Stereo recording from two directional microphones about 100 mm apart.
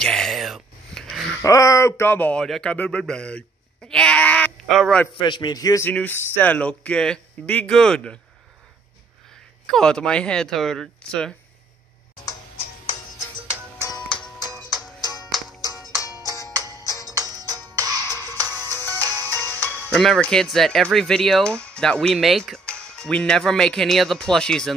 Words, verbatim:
Damn. Oh, come on, you're coming with me. Yeah. Alright, Freshmeat, here's your new cell, okay? Be good. God, my head hurts. Remember, kids, that every video that we make, we never make any of the plushies in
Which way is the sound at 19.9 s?
Centre (ahead or behind).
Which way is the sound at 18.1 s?
25° left (ahead or behind).